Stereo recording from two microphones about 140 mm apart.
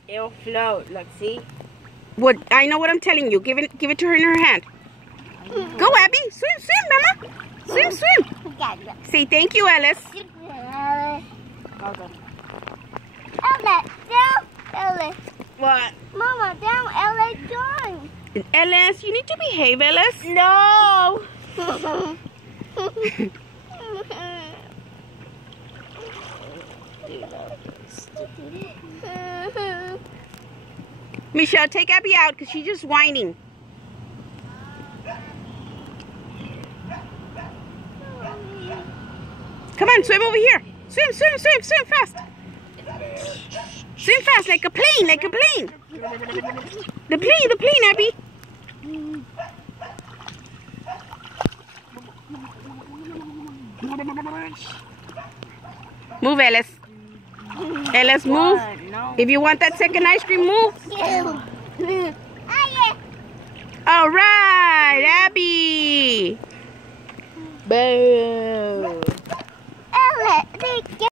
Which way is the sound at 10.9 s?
15° left (ahead or behind).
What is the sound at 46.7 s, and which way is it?
Speech, 15° left (ahead or behind).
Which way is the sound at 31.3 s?
15° left (ahead or behind).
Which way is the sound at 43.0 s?
55° left (ahead or behind).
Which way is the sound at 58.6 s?
60° left (ahead or behind).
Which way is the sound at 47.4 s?
10° left (ahead or behind).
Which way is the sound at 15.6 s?
65° left (ahead or behind).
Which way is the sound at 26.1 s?
50° left (ahead or behind).